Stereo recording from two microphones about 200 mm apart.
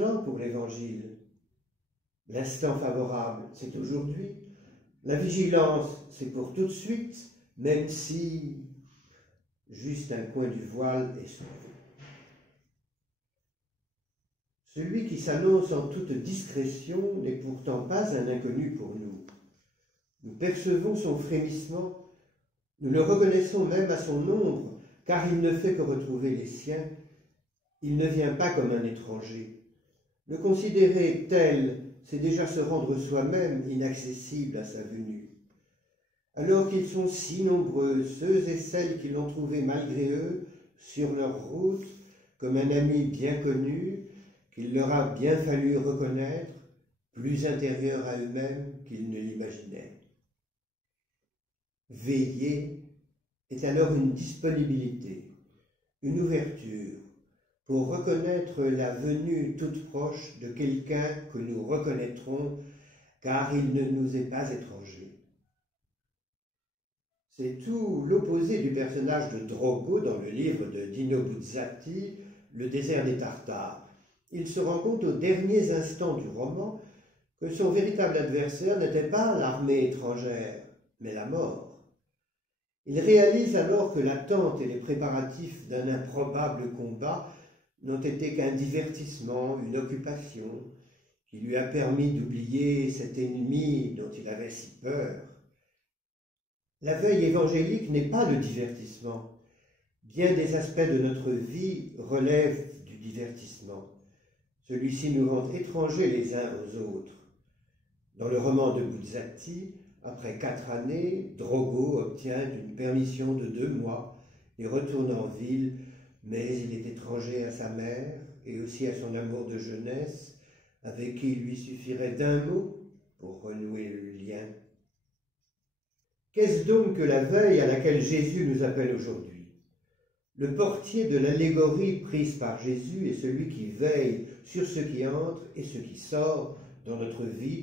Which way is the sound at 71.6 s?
40° right (ahead or behind).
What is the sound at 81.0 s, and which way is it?
A man's voice, 40° right (ahead or behind).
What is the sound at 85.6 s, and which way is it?
A man's voice, 40° right (ahead or behind).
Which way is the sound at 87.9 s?
40° right (ahead or behind).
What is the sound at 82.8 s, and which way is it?
Speech, 40° right (ahead or behind).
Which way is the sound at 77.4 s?
40° right (ahead or behind).